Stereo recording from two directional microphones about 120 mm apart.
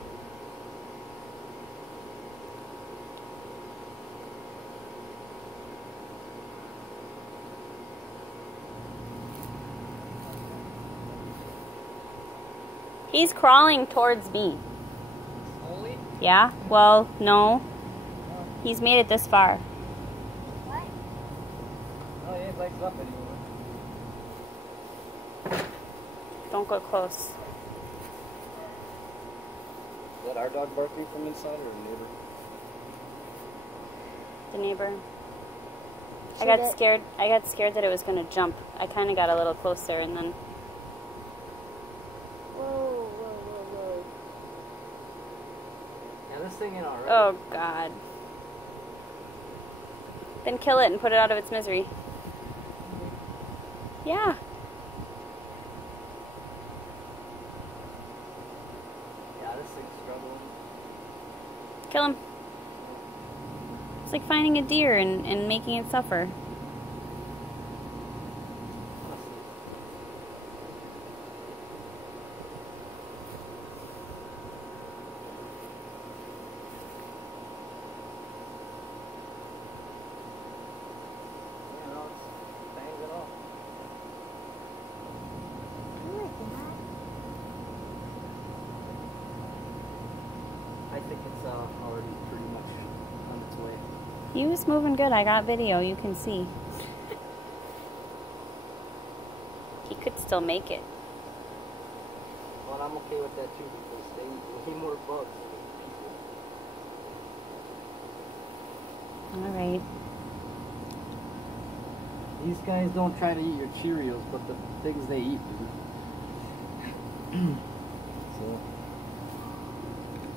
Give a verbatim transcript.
He's crawling towards me. Slowly? Yeah, well, no. Oh. He's made it this far. What? Oh, he ain't legs up anymore. Don't go close. Is that our dog barking from inside or the neighbor? The neighbor. Should I got it? scared. I got scared that it was going to jump. I kind of got a little closer and then... This thing in already. Oh God. Then kill it and put it out of its misery. Yeah. Yeah, this thing's struggling. Kill him. It's like finding a deer and, and making it suffer. I think it's uh, already pretty much on its way. He was moving good. I got video. You can see. He could still make it. Well, I'm okay with that too because they need more bugs than people. All right. These guys don't try to eat your Cheerios, but the things they eat do. So.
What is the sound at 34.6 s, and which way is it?
Speech, 30° left (ahead or behind).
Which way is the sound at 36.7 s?
20° left (ahead or behind).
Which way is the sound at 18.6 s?
25° left (ahead or behind).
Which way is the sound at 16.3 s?
20° left (ahead or behind).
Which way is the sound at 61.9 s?
15° left (ahead or behind).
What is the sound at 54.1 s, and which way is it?
Speech, 15° left (ahead or behind).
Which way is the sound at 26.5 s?
20° left (ahead or behind).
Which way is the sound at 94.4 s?
25° left (ahead or behind).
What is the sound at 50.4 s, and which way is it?
Speech, 15° left (ahead or behind).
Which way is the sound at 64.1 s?
15° left (ahead or behind).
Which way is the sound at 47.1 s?
20° left (ahead or behind).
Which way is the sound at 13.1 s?
15° left (ahead or behind).